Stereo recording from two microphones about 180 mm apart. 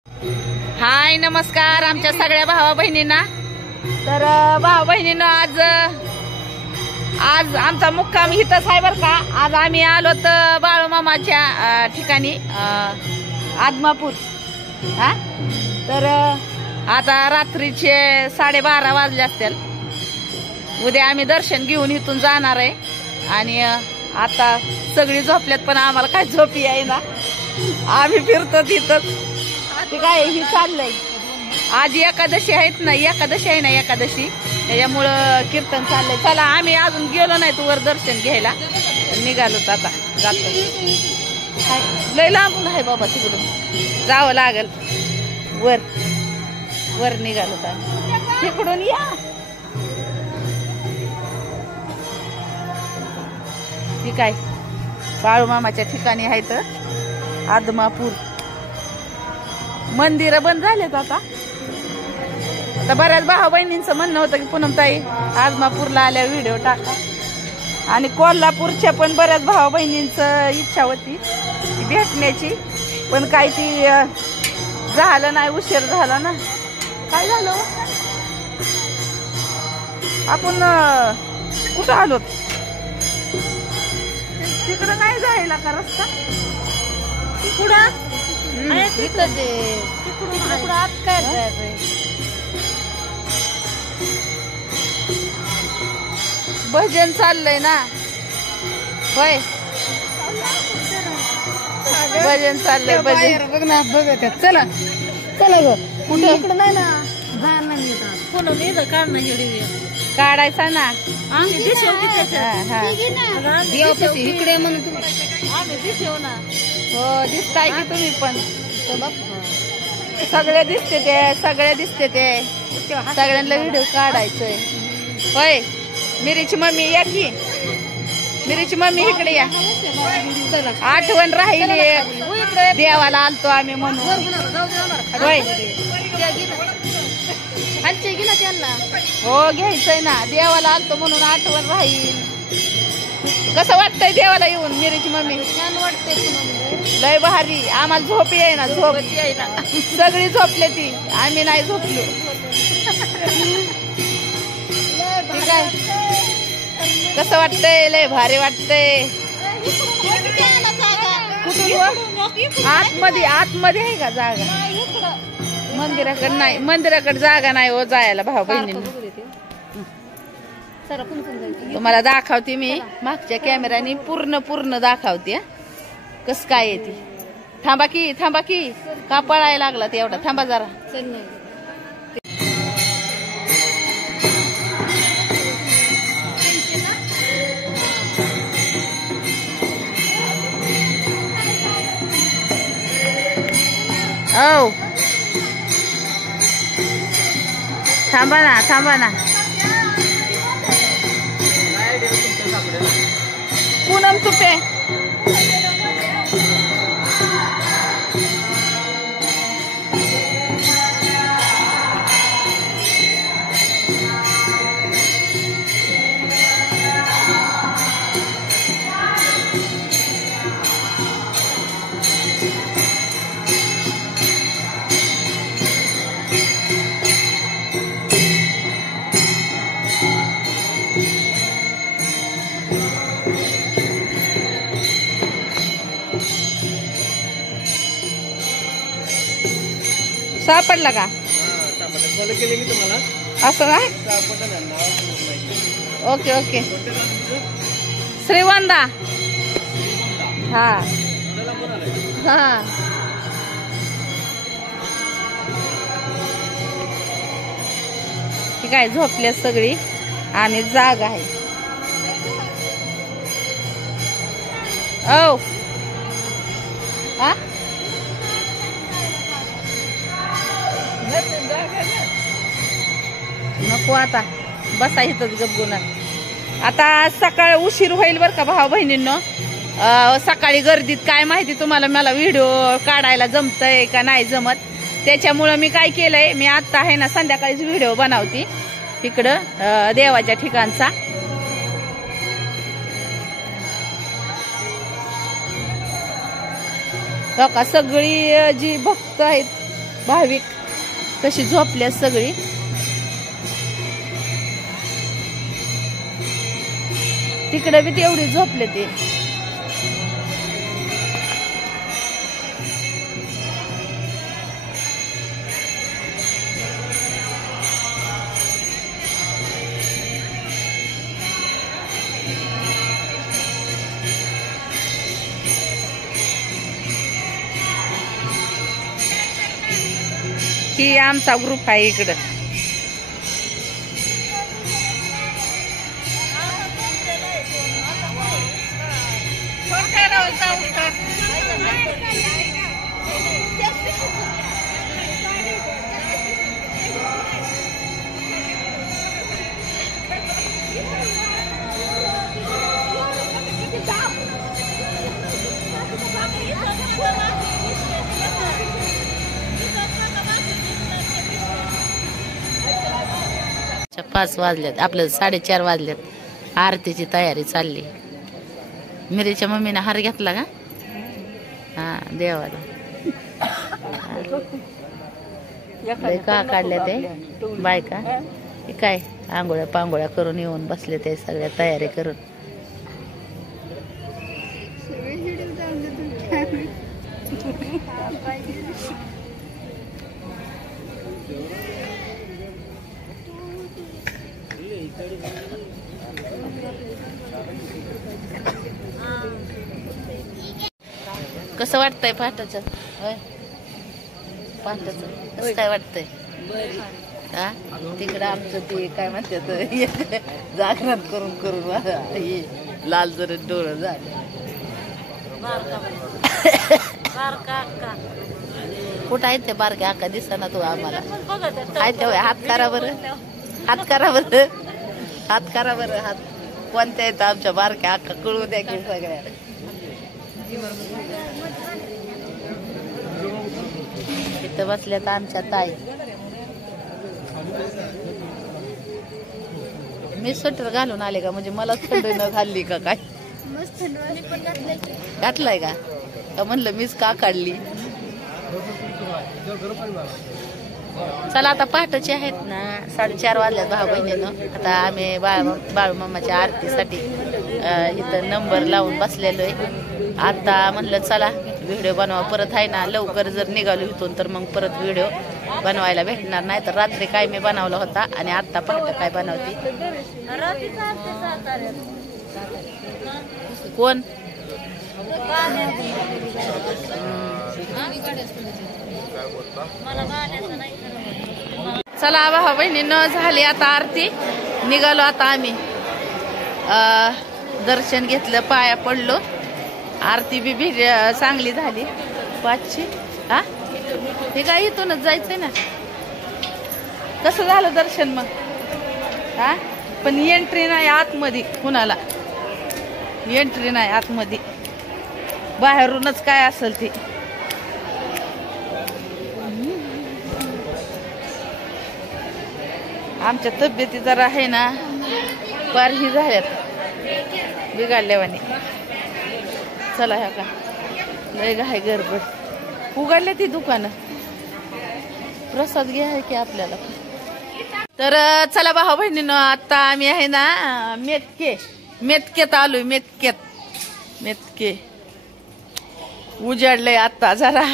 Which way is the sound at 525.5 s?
20° right (ahead or behind).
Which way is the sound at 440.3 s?
Centre (ahead or behind).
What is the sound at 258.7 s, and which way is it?
Speech, 10° left (ahead or behind).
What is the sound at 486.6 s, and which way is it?
A woman's voice, centre (ahead or behind).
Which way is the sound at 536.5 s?
5° right (ahead or behind).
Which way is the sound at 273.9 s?
15° left (ahead or behind).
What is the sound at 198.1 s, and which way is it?
Speech, 10° left (ahead or behind).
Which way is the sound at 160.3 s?
40° left (ahead or behind).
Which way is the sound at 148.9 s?
5° left (ahead or behind).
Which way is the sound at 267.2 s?
20° left (ahead or behind).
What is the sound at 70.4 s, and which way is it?
Speech, 10° right (ahead or behind).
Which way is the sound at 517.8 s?
10° right (ahead or behind).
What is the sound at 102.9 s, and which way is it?
Speech, 45° left (ahead or behind).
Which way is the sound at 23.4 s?
10° right (ahead or behind).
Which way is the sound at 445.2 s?
10° right (ahead or behind).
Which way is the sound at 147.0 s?
15° right (ahead or behind).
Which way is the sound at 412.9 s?
10° right (ahead or behind).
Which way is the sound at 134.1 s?
10° left (ahead or behind).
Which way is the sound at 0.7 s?
5° right (ahead or behind).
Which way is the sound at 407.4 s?
10° right (ahead or behind).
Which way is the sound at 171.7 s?
5° right (ahead or behind).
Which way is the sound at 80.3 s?
10° right (ahead or behind).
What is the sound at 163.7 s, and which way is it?
Speech, 10° right (ahead or behind).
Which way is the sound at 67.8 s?
Centre (ahead or behind).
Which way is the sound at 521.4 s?
10° right (ahead or behind).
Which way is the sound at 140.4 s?
20° right (ahead or behind).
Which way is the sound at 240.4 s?
15° left (ahead or behind).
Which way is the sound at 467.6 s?
Centre (ahead or behind).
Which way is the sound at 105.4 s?
55° left (ahead or behind).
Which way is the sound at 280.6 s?
Centre (ahead or behind).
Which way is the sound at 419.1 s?
10° right (ahead or behind).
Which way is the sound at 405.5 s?
5° right (ahead or behind).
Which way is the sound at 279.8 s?
5° left (ahead or behind).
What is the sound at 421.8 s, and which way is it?
Speech, 10° right (ahead or behind).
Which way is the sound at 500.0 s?
5° right (ahead or behind).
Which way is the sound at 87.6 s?
65° left (ahead or behind).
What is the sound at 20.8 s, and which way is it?
Speech, 5° right (ahead or behind).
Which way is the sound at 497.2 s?
Centre (ahead or behind).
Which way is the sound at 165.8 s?
10° right (ahead or behind).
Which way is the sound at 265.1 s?
10° left (ahead or behind).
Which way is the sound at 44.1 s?
Centre (ahead or behind).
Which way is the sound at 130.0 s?
30° left (ahead or behind).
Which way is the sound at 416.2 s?
5° right (ahead or behind).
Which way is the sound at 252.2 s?
50° right (ahead or behind).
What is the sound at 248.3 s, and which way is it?
Speech, 5° left (ahead or behind).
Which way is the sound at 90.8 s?
10° right (ahead or behind).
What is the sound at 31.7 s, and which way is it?
Speech, 10° right (ahead or behind).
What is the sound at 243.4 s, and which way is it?
Speech, 15° left (ahead or behind).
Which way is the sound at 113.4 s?
70° left (ahead or behind).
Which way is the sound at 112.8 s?
20° left (ahead or behind).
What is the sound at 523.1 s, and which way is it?
A woman's voice, 15° right (ahead or behind).